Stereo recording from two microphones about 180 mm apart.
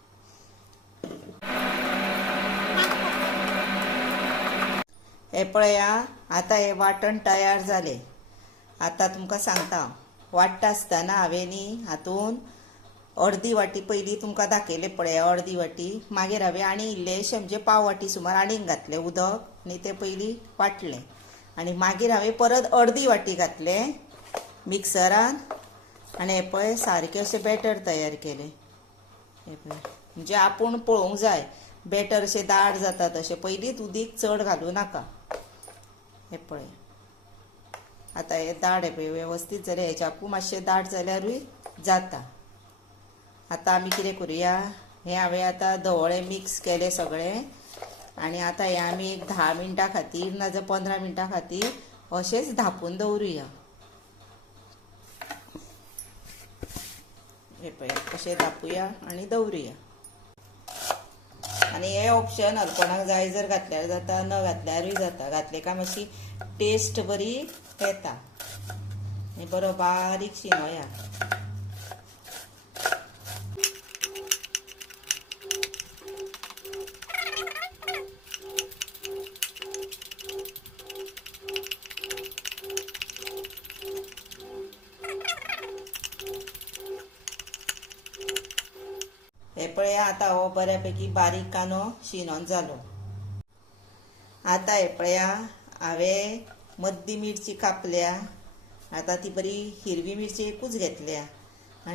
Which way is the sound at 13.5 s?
30° left (ahead or behind).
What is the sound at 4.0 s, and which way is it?
Vehicle, 5° left (ahead or behind).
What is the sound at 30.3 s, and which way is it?
A woman's voice, 35° left (ahead or behind).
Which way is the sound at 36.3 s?
35° left (ahead or behind).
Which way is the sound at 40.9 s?
35° left (ahead or behind).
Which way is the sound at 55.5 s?
15° left (ahead or behind).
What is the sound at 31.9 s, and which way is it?
A woman's voice, 35° left (ahead or behind).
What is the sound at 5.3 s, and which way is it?
A woman's voice, 25° left (ahead or behind).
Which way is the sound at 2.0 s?
Centre (ahead or behind).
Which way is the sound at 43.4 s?
30° left (ahead or behind).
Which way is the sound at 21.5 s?
30° left (ahead or behind).